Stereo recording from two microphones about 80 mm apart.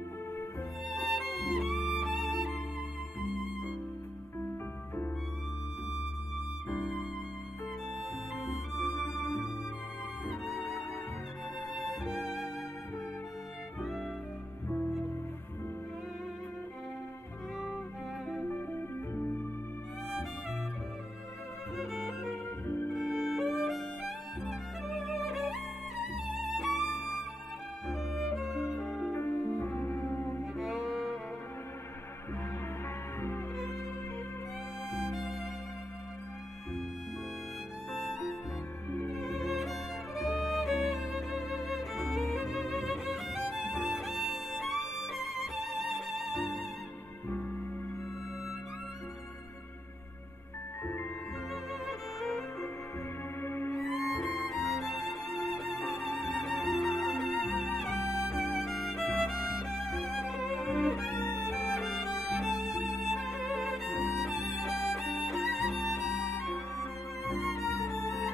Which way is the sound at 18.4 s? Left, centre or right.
Left.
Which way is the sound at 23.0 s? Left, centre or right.
Centre.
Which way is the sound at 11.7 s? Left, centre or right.
Left.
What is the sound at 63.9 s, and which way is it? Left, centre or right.
Music, left.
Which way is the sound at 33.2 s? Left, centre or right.
Left.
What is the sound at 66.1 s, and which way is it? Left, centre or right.
Music, left.